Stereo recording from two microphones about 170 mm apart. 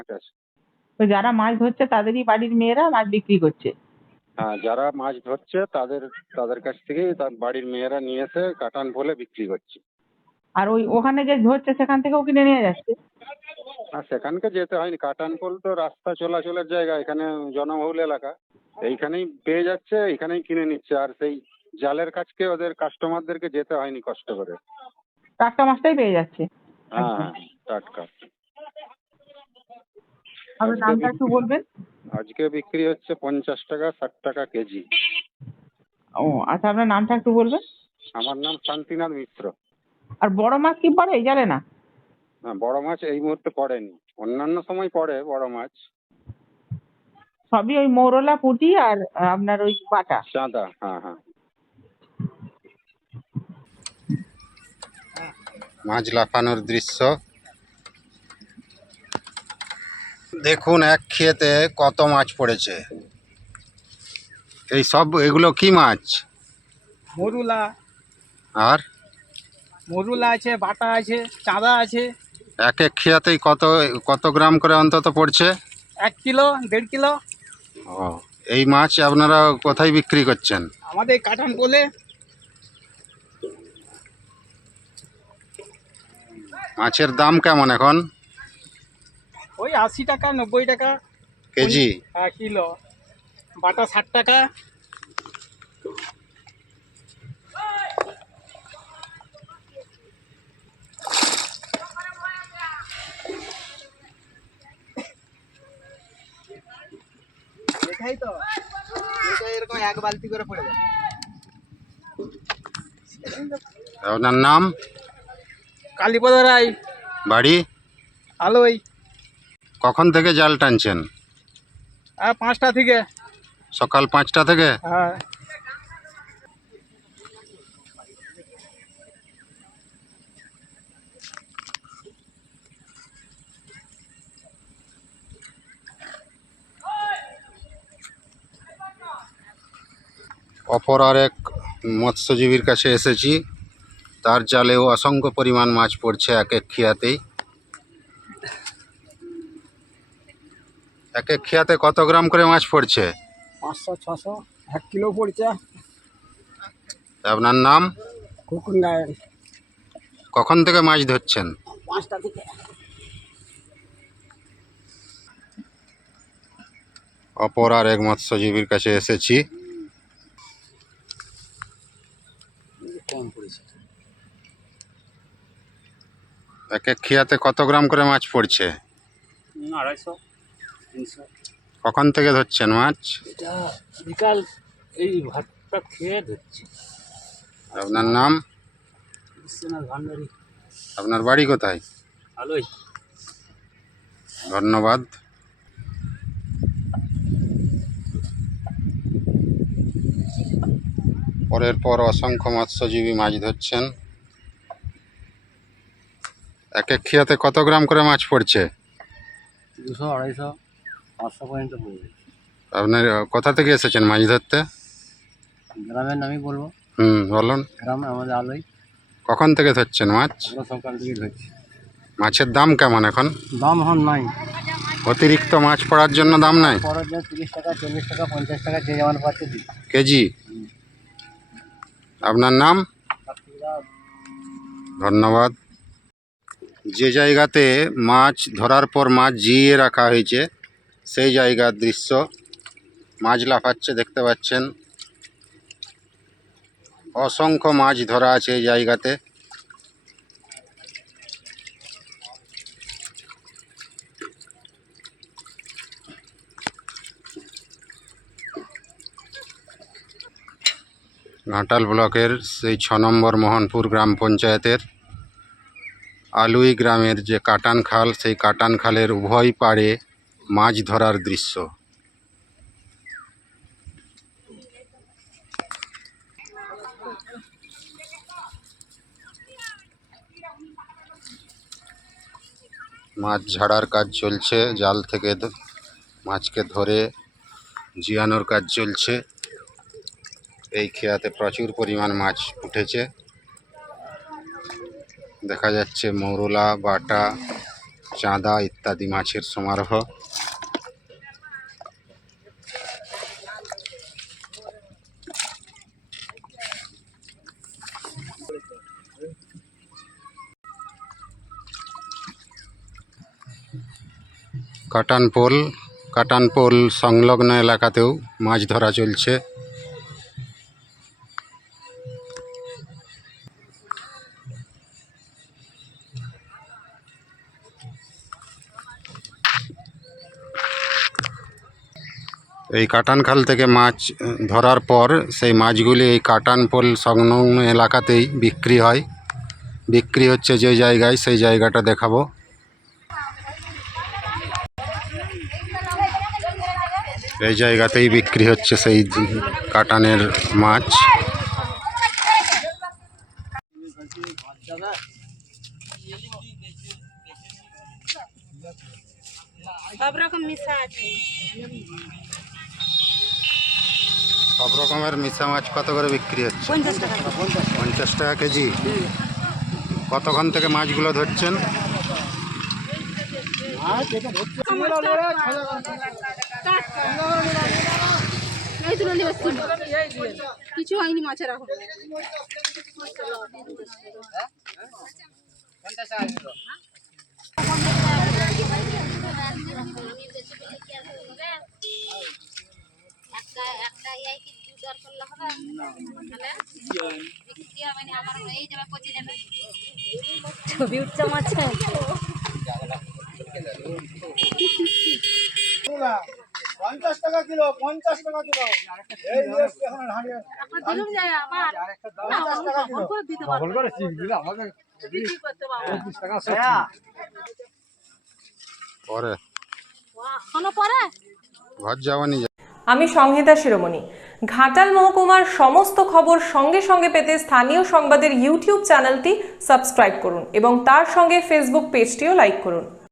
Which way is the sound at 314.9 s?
5° right (ahead or behind).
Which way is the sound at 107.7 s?
20° left (ahead or behind).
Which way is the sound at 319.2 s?
Centre (ahead or behind).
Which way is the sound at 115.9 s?
5° left (ahead or behind).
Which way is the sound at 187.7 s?
5° left (ahead or behind).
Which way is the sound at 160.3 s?
Centre (ahead or behind).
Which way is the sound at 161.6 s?
Centre (ahead or behind).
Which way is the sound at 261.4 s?
Centre (ahead or behind).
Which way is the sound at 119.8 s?
Centre (ahead or behind).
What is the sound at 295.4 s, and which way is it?
Speech, centre (ahead or behind).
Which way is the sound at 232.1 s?
5° right (ahead or behind).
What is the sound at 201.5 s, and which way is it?
Speech, centre (ahead or behind).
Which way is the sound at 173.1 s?
65° left (ahead or behind).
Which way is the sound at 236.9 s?
Centre (ahead or behind).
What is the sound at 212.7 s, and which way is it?
Speech, centre (ahead or behind).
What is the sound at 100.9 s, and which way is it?
Splash, 25° left (ahead or behind).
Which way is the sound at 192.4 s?
5° right (ahead or behind).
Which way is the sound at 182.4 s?
5° left (ahead or behind).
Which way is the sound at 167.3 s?
Centre (ahead or behind).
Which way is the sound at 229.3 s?
30° left (ahead or behind).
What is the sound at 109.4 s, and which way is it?
Speech, 5° right (ahead or behind).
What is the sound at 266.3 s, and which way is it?
Speech, centre (ahead or behind).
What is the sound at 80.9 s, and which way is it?
Speech, 50° left (ahead or behind).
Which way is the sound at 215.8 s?
5° left (ahead or behind).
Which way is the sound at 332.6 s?
Centre (ahead or behind).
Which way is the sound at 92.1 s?
50° left (ahead or behind).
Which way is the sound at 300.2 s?
45° left (ahead or behind).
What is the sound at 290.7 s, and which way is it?
Speech, centre (ahead or behind).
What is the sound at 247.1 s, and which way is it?
Speech, centre (ahead or behind).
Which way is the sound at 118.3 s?
10° left (ahead or behind).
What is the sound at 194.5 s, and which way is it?
Speech, 5° left (ahead or behind).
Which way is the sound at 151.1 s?
Centre (ahead or behind).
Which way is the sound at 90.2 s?
35° left (ahead or behind).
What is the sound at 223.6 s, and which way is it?
Speech, 30° right (ahead or behind).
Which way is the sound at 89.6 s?
15° left (ahead or behind).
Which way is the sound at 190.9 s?
5° left (ahead or behind).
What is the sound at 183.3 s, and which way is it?
Speech, 35° left (ahead or behind).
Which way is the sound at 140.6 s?
Centre (ahead or behind).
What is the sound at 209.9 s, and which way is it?
Speech, 25° left (ahead or behind).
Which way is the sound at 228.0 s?
5° left (ahead or behind).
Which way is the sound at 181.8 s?
5° left (ahead or behind).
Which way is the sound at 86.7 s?
5° right (ahead or behind).